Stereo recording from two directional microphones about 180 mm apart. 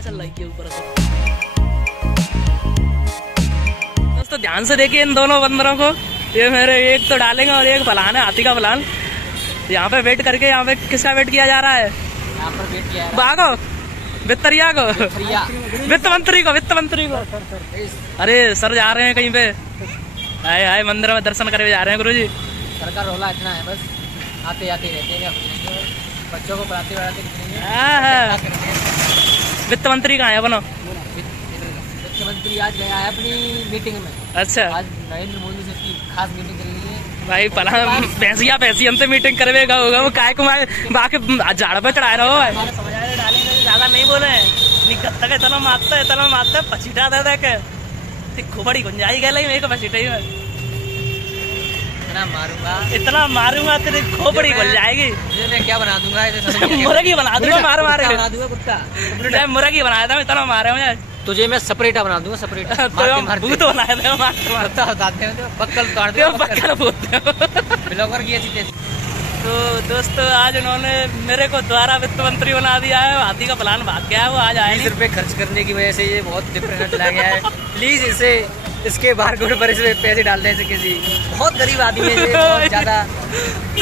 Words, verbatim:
चल रही है ऊपर से। दोस्तों ध्यान से देखिए इन दोनों बंदरों को, ये मेरे एक तो डालेंगे और एक फलान है, हाथी का फलान। यहाँ पे वेट करके, यहाँ पे किसका वेट किया जा रहा है? यहाँ पर वेट किया बागो वित्तरिया को, वित्त मंत्री को, वित्त मंत्री को। अरे सर जा रहे हैं कहीं पे, आए आए मंदिर में दर्शन करके जा रहे हैं गुरु जी। सर का रोला इतना है, बस आते आते रहते हैं, बच्चों को पढ़ाते पढ़ाते। वित्त मंत्री कहाँ है बनो? वित्त मंत्री आज गया है अपनी मीटिंग में। अच्छा, आज नरेंद्र मोदी से उसकी खास मीटिंग कर रही है भाई। पला भैंसिया भैंसी हमसे मीटिंग करवेगा होगा वो, काय को बाकी झाड़ पे चढ़ा रहा हो। डालेंगे ज्यादा नहीं बोले, तक इतना मारता है इतना मारता है, पछीटा दे दे के खोपड़ी गुंजाई गया मेरे को पछीटे में। इतना मारूंगा इतना मारूंगा तेरी खोपड़ी खुल जाएगी। मैं क्या बना दूंगा, मुर्गी बना दूंगा, मार मार बना दूंगा कुत्ता, मुर्गी बनाया था इतना मारे मुझे। तुझे मैं सपरेटा बना दूंगा, सपरेटा भूत बनाया था, बक्कल काट दे, बक्कल बोलते ब्लॉगर की ऐसी। तो दोस्तों आज उन्होंने मेरे को द्वारा वित्त मंत्री बना दिया है। हाथी का प्लान भाग गया है, वो आज आए। बीस रुपए खर्च करने की वजह से ये बहुत डिप्रेशन चला गया है। प्लीज इसे इसके बारकोड पर इसमें पैसे डाल दें, किसी बहुत गरीब आदमी है ये, बहुत ज्यादा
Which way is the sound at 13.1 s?
15° left (ahead or behind).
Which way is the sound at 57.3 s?
10° left (ahead or behind).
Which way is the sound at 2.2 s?
Centre (ahead or behind).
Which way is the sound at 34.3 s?
5° left (ahead or behind).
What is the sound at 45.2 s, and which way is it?
Speech, 10° right (ahead or behind).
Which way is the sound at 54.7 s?
10° left (ahead or behind).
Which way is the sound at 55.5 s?
10° right (ahead or behind).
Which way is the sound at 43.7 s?
10° right (ahead or behind).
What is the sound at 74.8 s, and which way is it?
Speech, 15° left (ahead or behind).